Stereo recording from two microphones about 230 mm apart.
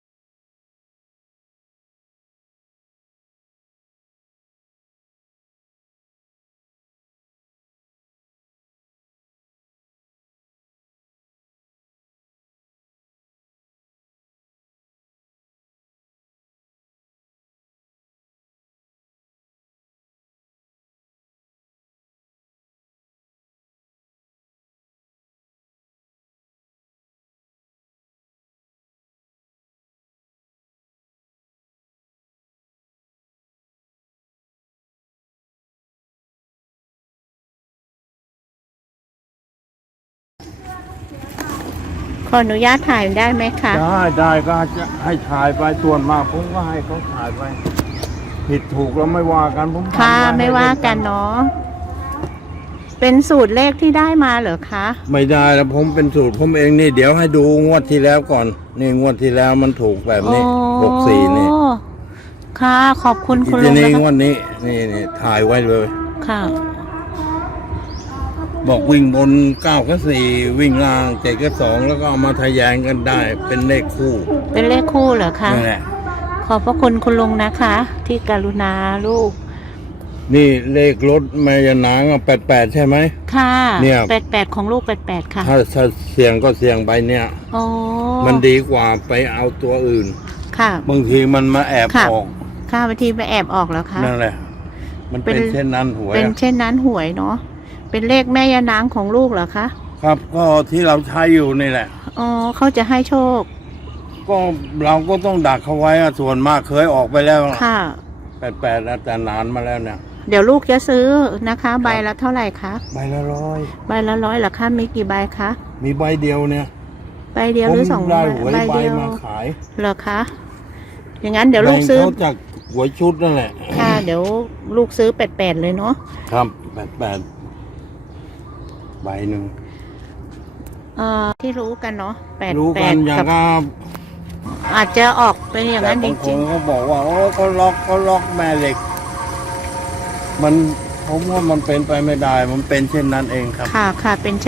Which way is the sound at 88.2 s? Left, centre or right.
Left.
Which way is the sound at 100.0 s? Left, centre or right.
Centre.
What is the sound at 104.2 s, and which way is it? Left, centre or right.
A man's voice, centre.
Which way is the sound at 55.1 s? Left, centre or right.
Left.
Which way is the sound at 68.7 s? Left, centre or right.
Left.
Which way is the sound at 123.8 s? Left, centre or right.
Centre.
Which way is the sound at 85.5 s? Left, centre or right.
Left.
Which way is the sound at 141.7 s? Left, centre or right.
Centre.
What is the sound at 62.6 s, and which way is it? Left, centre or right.
A woman's voice, centre.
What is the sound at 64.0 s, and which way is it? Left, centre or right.
A man's voice, left.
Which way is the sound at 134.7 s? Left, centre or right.
Centre.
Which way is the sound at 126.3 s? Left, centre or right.
Centre.